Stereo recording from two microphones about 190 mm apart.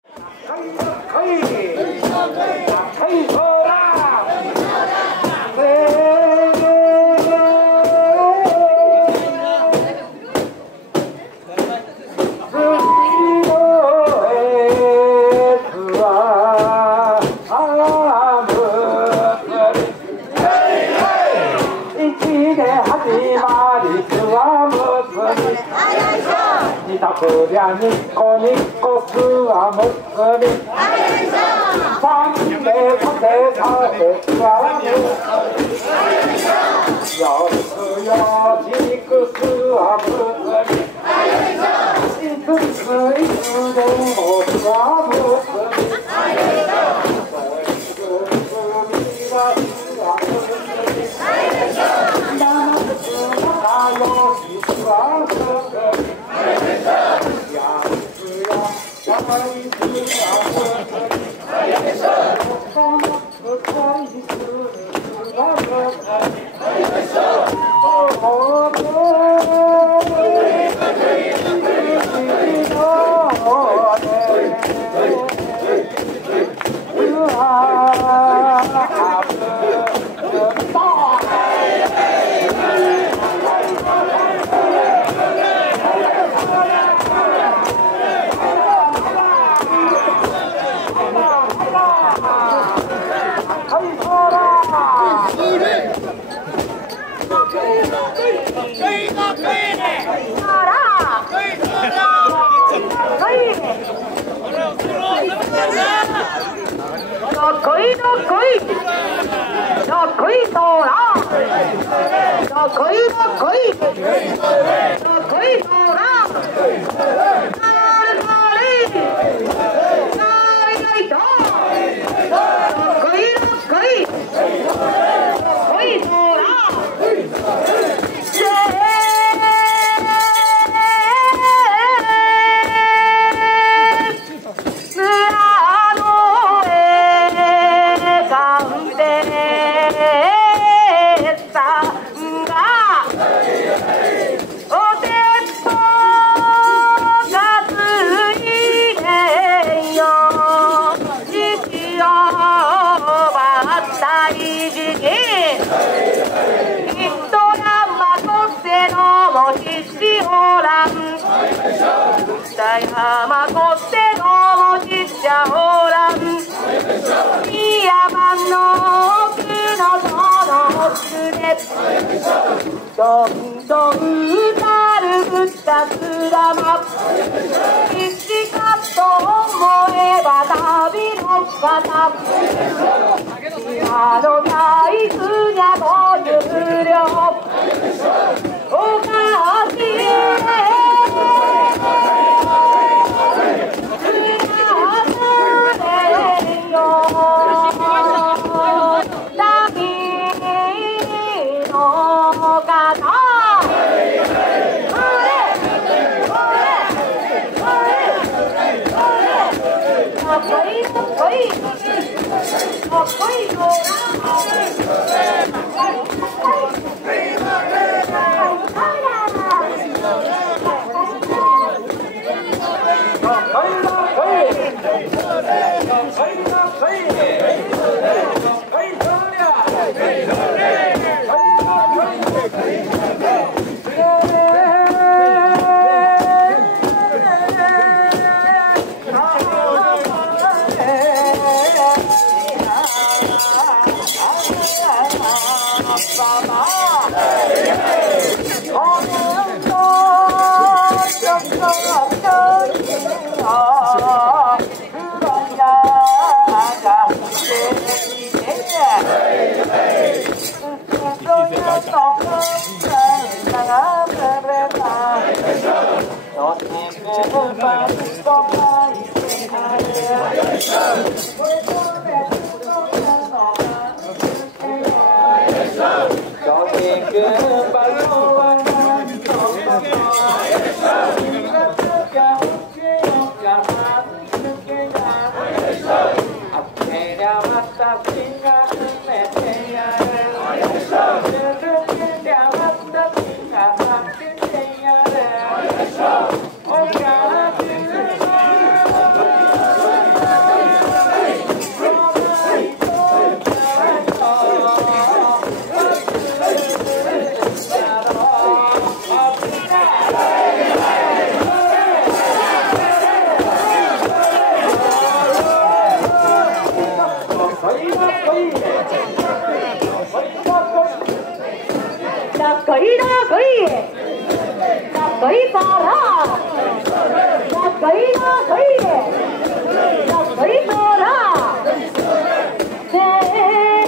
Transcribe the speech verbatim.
こりゃニコニコすわむすび三名さてさてすわむすびよくよじくすわむすびいつついつでもすわむすび山の奥のその奥で どんどんなるぶったすらまいつかと思えば旅の方今の大豆にゃと有料おかしいHey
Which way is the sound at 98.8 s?
Centre (ahead or behind).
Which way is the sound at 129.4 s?
15° left (ahead or behind).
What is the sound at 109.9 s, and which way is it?
Speech, 10° left (ahead or behind).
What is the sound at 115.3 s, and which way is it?
Run, 55° left (ahead or behind).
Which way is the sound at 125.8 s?
40° left (ahead or behind).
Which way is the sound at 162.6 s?
5° left (ahead or behind).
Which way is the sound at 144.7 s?
10° left (ahead or behind).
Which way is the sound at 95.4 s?
65° right (ahead or behind).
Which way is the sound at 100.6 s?
15° left (ahead or behind).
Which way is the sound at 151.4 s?
Centre (ahead or behind).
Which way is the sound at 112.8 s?
20° left (ahead or behind).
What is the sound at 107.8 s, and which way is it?
Speech, 10° left (ahead or behind).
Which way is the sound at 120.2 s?
60° left (ahead or behind).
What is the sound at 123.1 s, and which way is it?
Chop, 65° left (ahead or behind).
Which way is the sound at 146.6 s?
10° left (ahead or behind).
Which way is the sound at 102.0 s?
5° left (ahead or behind).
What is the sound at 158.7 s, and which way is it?
Music, 5° left (ahead or behind).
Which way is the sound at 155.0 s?
Centre (ahead or behind).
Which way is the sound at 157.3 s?
5° left (ahead or behind).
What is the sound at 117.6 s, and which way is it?
Run, 65° left (ahead or behind).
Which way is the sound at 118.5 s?
65° left (ahead or behind).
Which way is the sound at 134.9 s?
Centre (ahead or behind).